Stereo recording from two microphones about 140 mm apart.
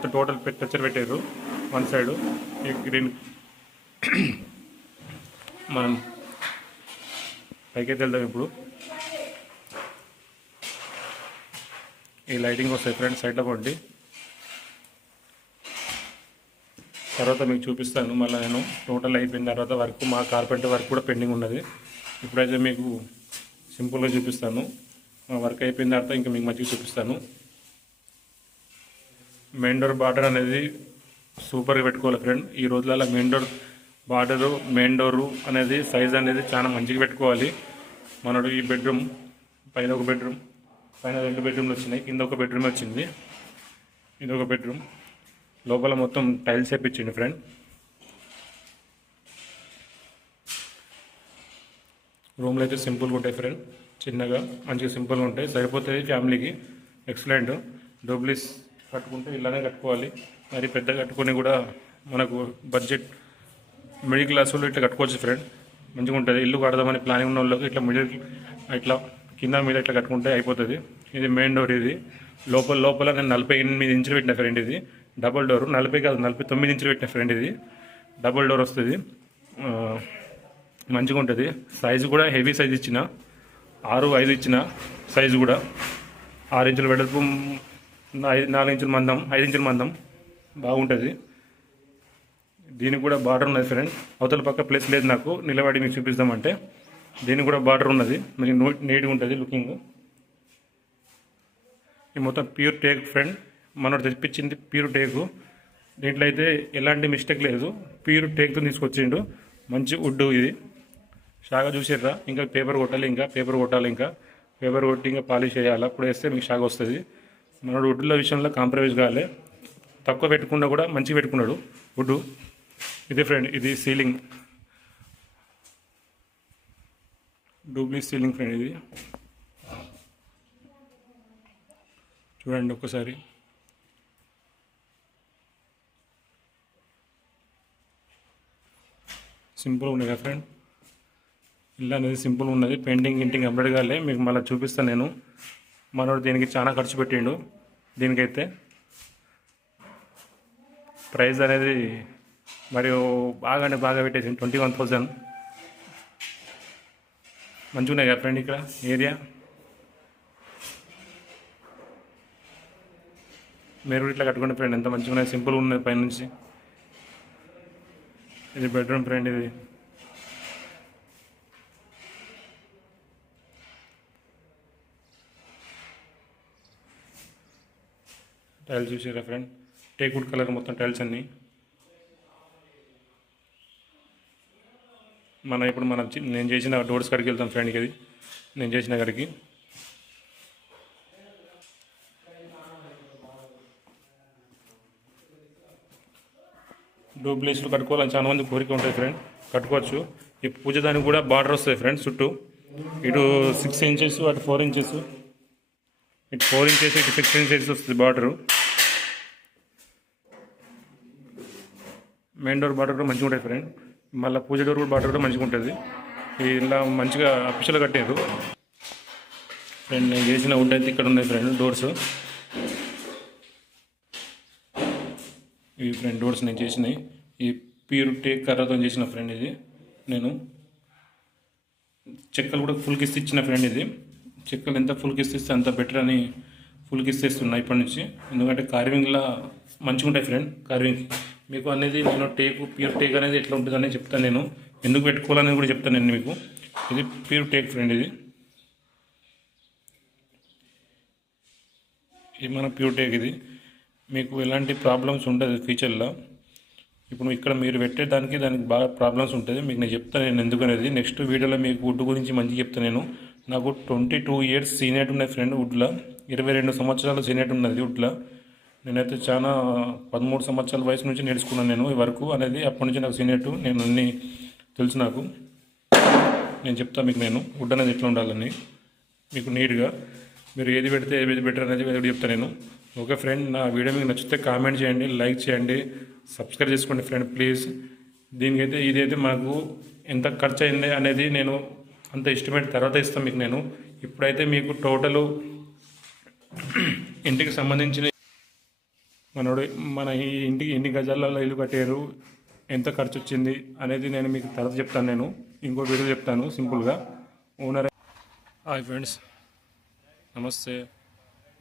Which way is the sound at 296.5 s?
5° right (ahead or behind).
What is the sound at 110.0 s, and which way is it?
A man's voice, 5° left (ahead or behind).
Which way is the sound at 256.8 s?
10° right (ahead or behind).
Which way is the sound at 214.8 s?
5° left (ahead or behind).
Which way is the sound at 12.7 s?
5° left (ahead or behind).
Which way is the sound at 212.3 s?
5° right (ahead or behind).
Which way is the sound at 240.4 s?
30° right (ahead or behind).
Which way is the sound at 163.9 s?
Centre (ahead or behind).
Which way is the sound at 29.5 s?
10° right (ahead or behind).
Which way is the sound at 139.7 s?
Centre (ahead or behind).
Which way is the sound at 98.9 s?
40° right (ahead or behind).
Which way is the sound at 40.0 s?
20° right (ahead or behind).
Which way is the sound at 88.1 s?
20° right (ahead or behind).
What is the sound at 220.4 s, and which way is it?
A man's voice, 25° right (ahead or behind).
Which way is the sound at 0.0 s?
Centre (ahead or behind).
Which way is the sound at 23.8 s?
5° left (ahead or behind).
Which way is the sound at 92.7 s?
25° right (ahead or behind).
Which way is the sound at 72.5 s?
Centre (ahead or behind).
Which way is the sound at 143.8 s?
Centre (ahead or behind).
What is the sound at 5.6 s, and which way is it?
Speech, 5° left (ahead or behind).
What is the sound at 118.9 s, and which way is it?
A man's voice, 10° left (ahead or behind).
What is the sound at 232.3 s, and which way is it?
A man's voice, 5° right (ahead or behind).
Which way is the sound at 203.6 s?
30° right (ahead or behind).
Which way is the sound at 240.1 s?
15° right (ahead or behind).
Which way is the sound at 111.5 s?
5° right (ahead or behind).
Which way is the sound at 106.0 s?
15° right (ahead or behind).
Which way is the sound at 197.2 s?
40° right (ahead or behind).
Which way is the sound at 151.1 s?
5° right (ahead or behind).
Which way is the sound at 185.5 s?
Centre (ahead or behind).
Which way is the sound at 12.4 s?
5° right (ahead or behind).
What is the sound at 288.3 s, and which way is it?
A man's voice, 10° left (ahead or behind).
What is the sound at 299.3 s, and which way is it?
A man's voice, centre (ahead or behind).